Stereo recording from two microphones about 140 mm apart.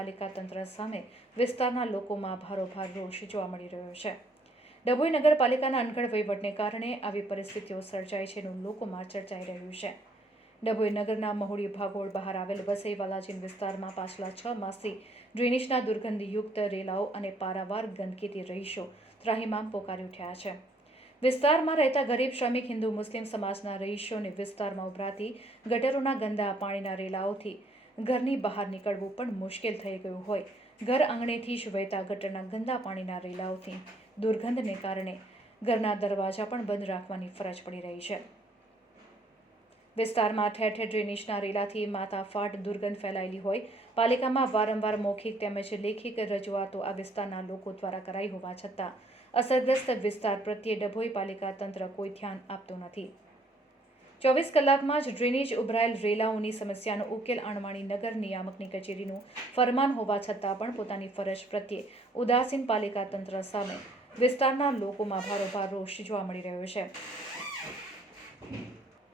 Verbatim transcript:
પાલિકા તંત્ર સામે વિસ્તારના લોકોમાં ભારોભાર રોષ જોવા મળી રહ્યો છે. ડભોઈ નગરપાલિકાના અનગઢ વહીવટને કારણે આવી પરિસ્થિતિઓ સર્જાઈ છે એનું લોકોમાં ચર્ચાઈ રહ્યું છે. ડભોઈ નગરના મહુડી ભાગોળ બહાર આવેલ વસઈ વાલાજીન વિસ્તારમાં પાછલા છ માસથી ડ્રેનેજના દુર્ગંધયુક્ત રેલાઓ અને પારાવાર ગંદકીથી રહીશો ત્રાહિમામ પોકારી ઉઠ્યા છે. વિસ્તારમાં રહેતા ગરીબ શ્રમિક હિન્દુ મુસ્લિમ સમાજના રહીશોને વિસ્તારમાં ઉભરાતી ગટરોના ગંદા પાણીના રેલાઓથી ઘરની બહાર નીકળવું પણ મુશ્કેલ થઈ ગયું હોય. ઘર આંગણેથી જ વહેતા ગટરના ગંદા પાણીના રેલાઓથી દુર્ગંધને કારણે ઘરના દરવાજા પણ બંધ રાખવાની ફરજ પડી રહી છે. વિસ્તારમાં ઠેર ઠેર ડ્રેનેજના રેલાથી માથાફાટ દુર્ગંધ ફેલાયેલી હોય. પાલિકામાં વારંવાર મૌખિક તેમજ લેખિત રજૂઆતો આ વિસ્તારના લોકો દ્વારા કરાઈ હોવા છતાં અસરગ્રસ્ત વિસ્તાર પ્રત્યે ડભોઈ પાલિકા તંત્ર કોઈ ધ્યાન આપતું નથી. ચોવીસ કલાકમાં જ ડ્રેનેજ ઉભરાયેલ રેલાઓની સમસ્યાનો ઉકેલ આણવાણી નગર નિયામકની કચેરીનું ફરમાન હોવા છતાં પણ પોતાની ફરજ પ્રત્યે ઉદાસીન પાલિકા તંત્ર સામે વિસ્તારના લોકોમાં ભારોભાર રોષ જોવા મળી રહ્યો છે.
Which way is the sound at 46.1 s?
45° left (ahead or behind).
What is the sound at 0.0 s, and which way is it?
Speech, 45° left (ahead or behind).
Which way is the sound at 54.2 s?
45° left (ahead or behind).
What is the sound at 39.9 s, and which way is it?
A woman's voice, 45° left (ahead or behind).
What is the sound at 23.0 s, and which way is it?
A woman's voice, 45° left (ahead or behind).